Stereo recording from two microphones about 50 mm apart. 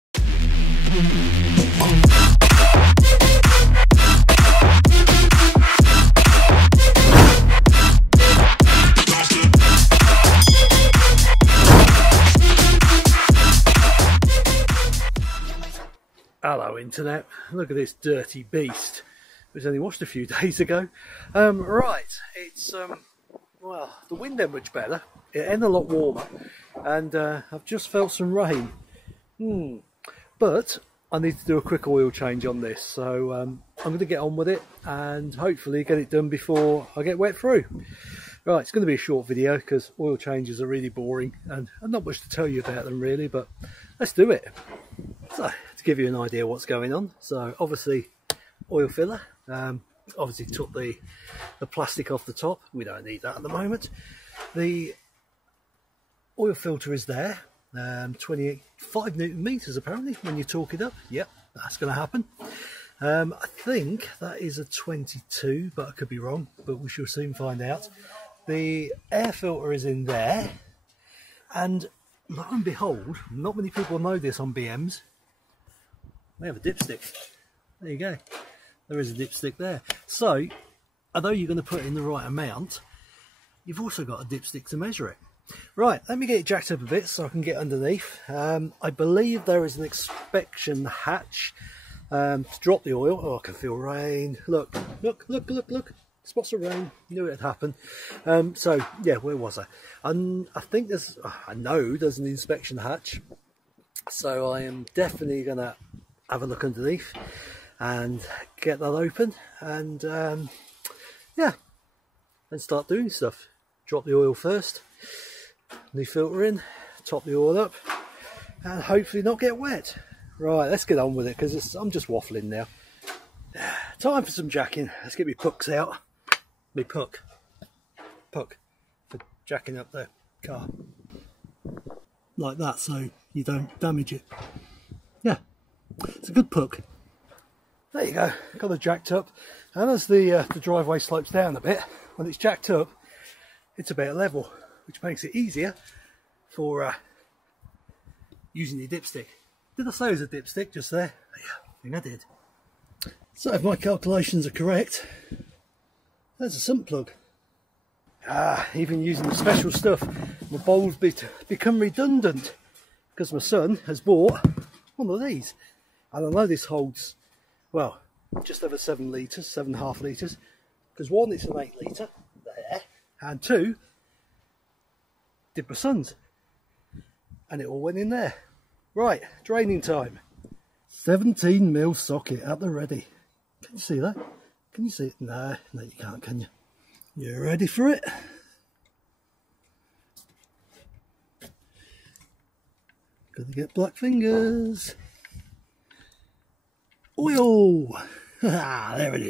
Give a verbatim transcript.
Hello internet, look at this dirty beast. It was only watched a few days ago. Um, right, it's, um, well, the wind ain't much better. It ain't a lot warmer. And uh, I've just felt some rain. Hmm. But I need to do a quick oil change on this. So um, I'm going to get on with it and hopefully get it done before I get wet through. Right, it's going to be a short video because oil changes are really boring. And, and not much to tell you about them really, but let's do it. So, to give you an idea what's going on, so obviously oil filler, um, obviously took the, the plastic off the top, we don't need that at the moment. The oil filter is there, um, twenty-five newton meters apparently when you torque it up, yep, that's going to happen. Um, I think that is a twenty-two, but I could be wrong, but we shall soon find out. The air filter is in there, and lo and behold, not many people know this on B Ms, they have a dipstick. There you go. There is a dipstick there. So, although you're going to put in the right amount, you've also got a dipstick to measure it. Right, let me get it jacked up a bit so I can get underneath. Um, I believe there is an inspection hatch um, to drop the oil. Oh, I can feel rain. Look, look, look, look, look. Spots of rain. Knew it'd happen. Um, so, yeah, where was I? Um, I think there's, I know there's an inspection hatch. So I am definitely going to have a look underneath and get that open and um, yeah, and start doing stuff. Drop the oil first, new filter in, top the oil up and hopefully not get wet. Right, let's get on with it because I'm just waffling now. Time for some jacking. Let's get my pucks out. My puck. Puck for jacking up the car. Like that so you don't damage it. Yeah. It's a good puck. There you go, got it jacked up, and as the, uh, the driveway slopes down a bit, when it's jacked up, it's a better level, which makes it easier for uh, using your dipstick. Did I say it was a dipstick just there? Yeah, I think I did. So if my calculations are correct, there's a sump plug. Ah, even using the special stuff, my bowls be become redundant because my son has bought one of these. And I know this holds, well, just over seven litres, seven and a half litres, because one, it's an eight litre, there, and two, did my son's, and it all went in there. Right, draining time. seventeen mil socket at the ready. Can you see that? Can you see it? No, no you can't, can you? You ready for it? Gonna get black fingers. Oil! Ah, there it is.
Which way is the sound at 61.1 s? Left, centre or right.
Right.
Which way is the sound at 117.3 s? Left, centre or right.
Right.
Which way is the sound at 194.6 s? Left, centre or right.
Centre.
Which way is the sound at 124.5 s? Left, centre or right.
Right.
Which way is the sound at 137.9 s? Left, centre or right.
Right.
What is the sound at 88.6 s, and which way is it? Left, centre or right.
Speech, centre.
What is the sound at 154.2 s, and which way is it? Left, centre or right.
Speech, centre.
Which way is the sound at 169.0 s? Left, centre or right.
Right.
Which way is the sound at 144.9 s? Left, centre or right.
Right.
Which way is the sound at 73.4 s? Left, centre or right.
Right.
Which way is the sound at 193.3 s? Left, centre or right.
Centre.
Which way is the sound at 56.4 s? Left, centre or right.
Right.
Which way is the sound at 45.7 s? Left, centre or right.
Right.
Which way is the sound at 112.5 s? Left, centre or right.
Right.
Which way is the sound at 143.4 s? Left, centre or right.
Right.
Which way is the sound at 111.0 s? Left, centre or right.
Right.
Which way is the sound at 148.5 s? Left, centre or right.
Right.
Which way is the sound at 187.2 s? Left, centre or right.
Centre.